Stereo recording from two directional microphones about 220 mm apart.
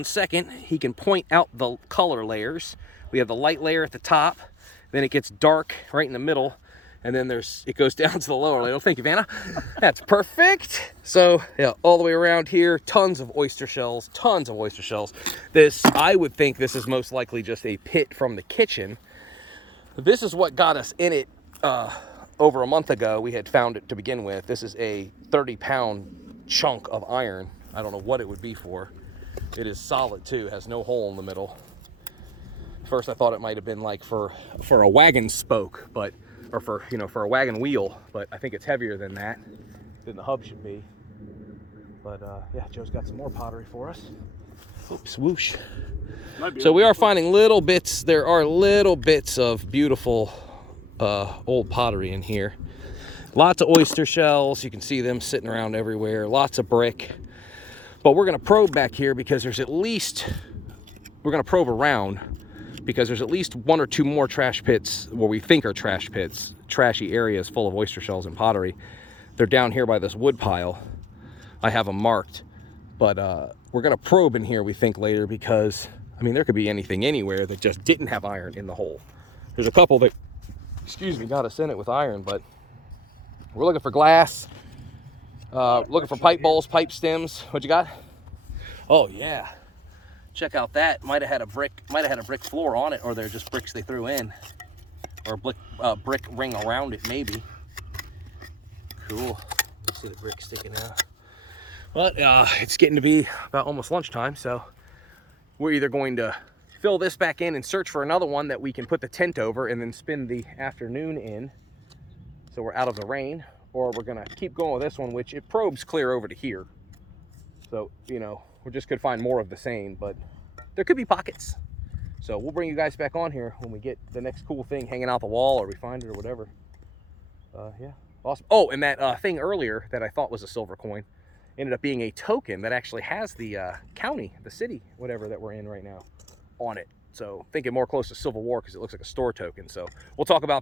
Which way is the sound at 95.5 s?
35° right (ahead or behind).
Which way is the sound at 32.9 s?
20° right (ahead or behind).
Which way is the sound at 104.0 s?
Centre (ahead or behind).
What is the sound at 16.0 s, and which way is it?
Speech, 10° left (ahead or behind).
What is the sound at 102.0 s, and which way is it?
Speech, 40° right (ahead or behind).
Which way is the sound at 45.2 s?
25° left (ahead or behind).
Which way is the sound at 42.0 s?
5° right (ahead or behind).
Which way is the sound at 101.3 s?
20° right (ahead or behind).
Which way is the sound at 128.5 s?
5° left (ahead or behind).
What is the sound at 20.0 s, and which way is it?
Speech, 20° right (ahead or behind).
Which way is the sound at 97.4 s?
40° right (ahead or behind).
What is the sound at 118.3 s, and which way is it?
Speech, 10° right (ahead or behind).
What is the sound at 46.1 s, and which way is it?
Speech, 5° right (ahead or behind).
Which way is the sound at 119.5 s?
5° right (ahead or behind).